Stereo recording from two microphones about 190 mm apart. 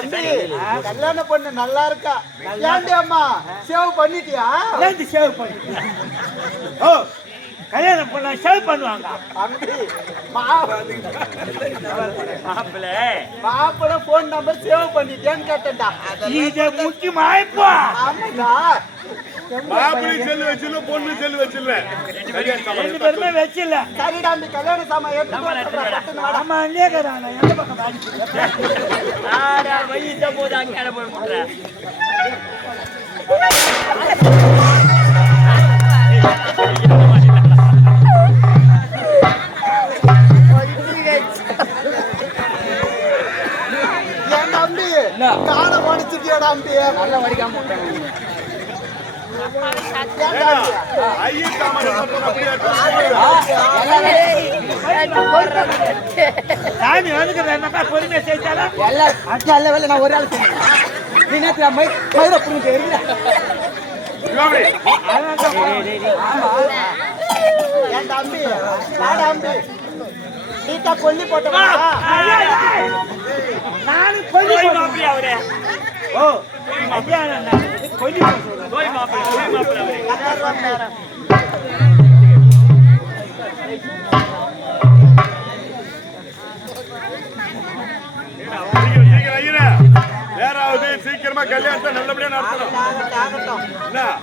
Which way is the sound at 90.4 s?
10° left (ahead or behind).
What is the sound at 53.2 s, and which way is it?
Speech, 20° right (ahead or behind).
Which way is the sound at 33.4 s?
Centre (ahead or behind).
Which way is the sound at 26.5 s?
15° right (ahead or behind).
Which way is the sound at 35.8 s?
5° left (ahead or behind).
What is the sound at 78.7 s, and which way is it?
A man's voice, 5° right (ahead or behind).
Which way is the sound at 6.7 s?
15° right (ahead or behind).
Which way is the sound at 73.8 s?
20° right (ahead or behind).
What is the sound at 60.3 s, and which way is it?
Speech, 35° right (ahead or behind).